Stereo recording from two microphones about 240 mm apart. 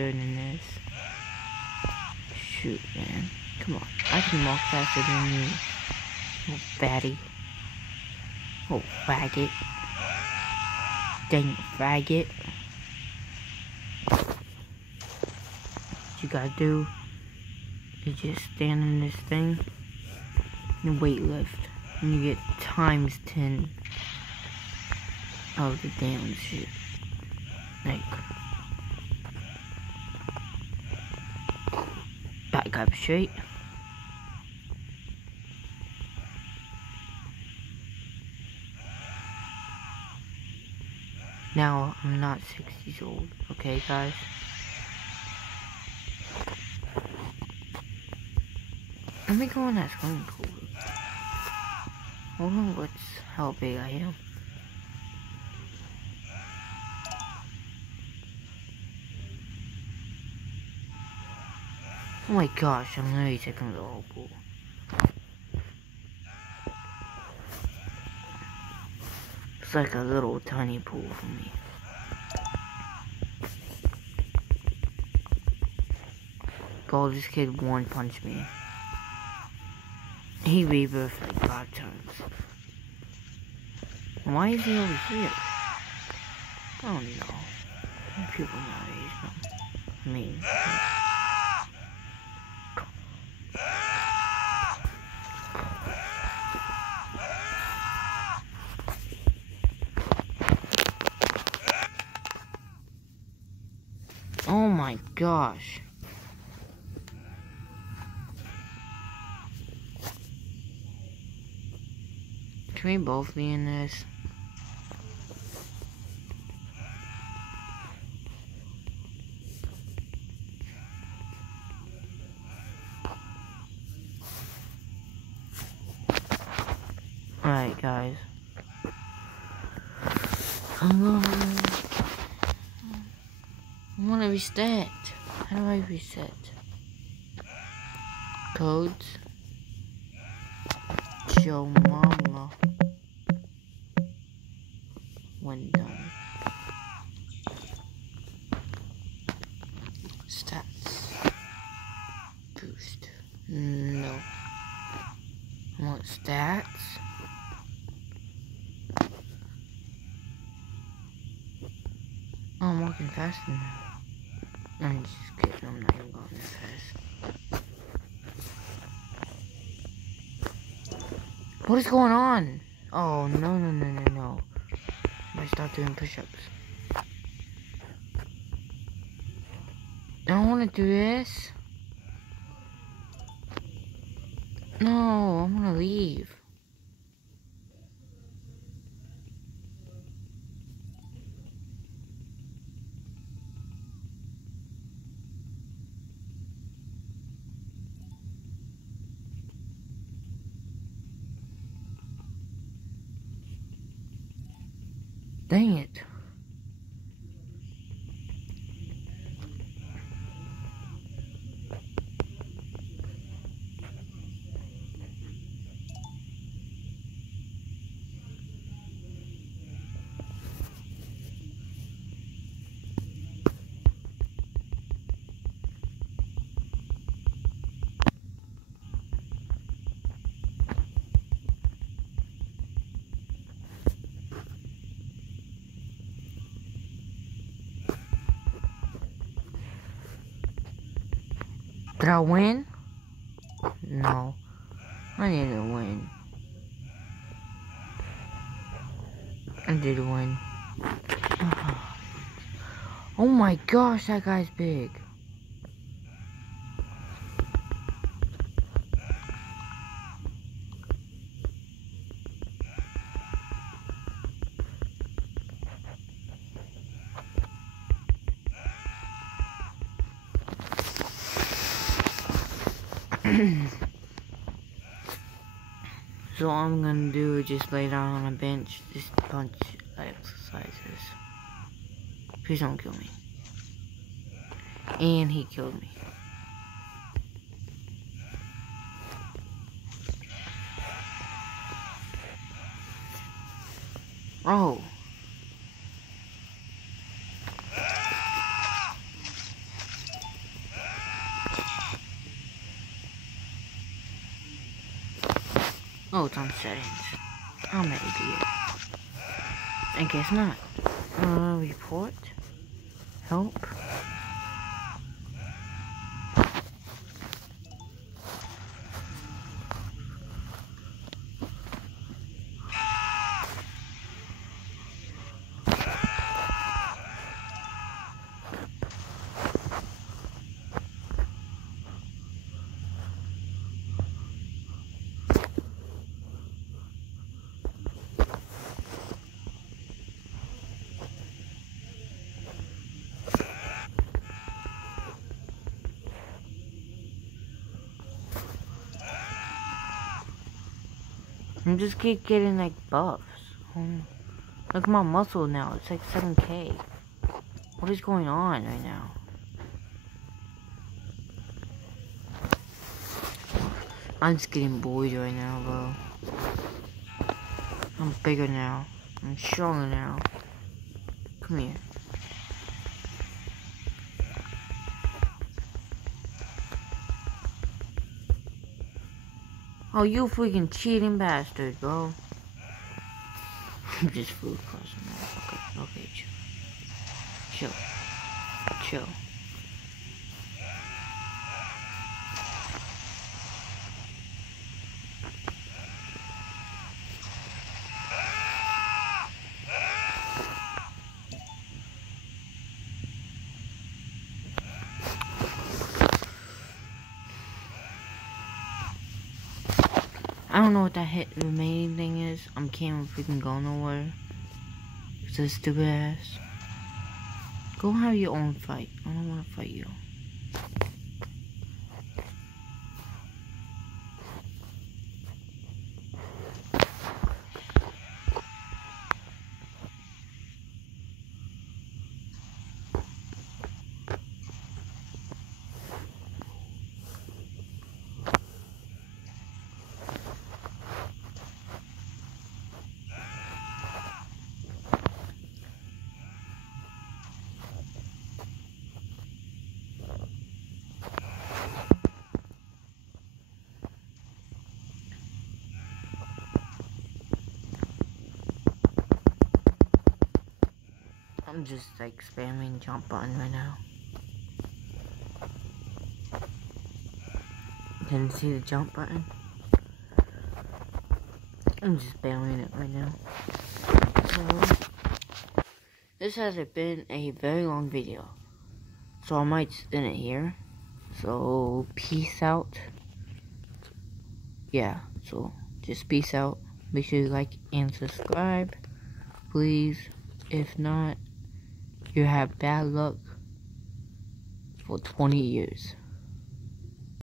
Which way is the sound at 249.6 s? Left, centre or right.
Centre.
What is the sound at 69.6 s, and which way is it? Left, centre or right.
Speech, centre.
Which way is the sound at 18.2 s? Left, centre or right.
Centre.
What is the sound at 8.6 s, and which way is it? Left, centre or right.
Speech, centre.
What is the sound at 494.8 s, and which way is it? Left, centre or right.
Speech, centre.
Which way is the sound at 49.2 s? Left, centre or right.
Centre.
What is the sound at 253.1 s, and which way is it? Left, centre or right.
Speech, centre.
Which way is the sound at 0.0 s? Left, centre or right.
Centre.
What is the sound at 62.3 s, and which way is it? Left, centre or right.
Speech, centre.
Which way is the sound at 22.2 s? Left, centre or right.
Centre.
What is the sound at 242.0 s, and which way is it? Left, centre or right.
Speech, centre.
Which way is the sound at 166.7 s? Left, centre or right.
Centre.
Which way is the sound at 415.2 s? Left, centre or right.
Centre.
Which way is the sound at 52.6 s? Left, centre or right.
Centre.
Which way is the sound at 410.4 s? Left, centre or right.
Centre.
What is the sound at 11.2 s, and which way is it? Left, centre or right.
Speech, centre.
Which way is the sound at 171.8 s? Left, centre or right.
Centre.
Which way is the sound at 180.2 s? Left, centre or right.
Centre.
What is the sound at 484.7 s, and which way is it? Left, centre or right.
Speech, centre.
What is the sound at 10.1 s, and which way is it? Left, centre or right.
Screaming, left.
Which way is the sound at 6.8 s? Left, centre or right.
Centre.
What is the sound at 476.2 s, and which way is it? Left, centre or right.
Speech, centre.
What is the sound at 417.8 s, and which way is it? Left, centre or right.
Speech, centre.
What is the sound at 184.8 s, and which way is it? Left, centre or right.
Speech, centre.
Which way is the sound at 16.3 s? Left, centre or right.
Centre.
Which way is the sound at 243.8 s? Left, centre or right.
Centre.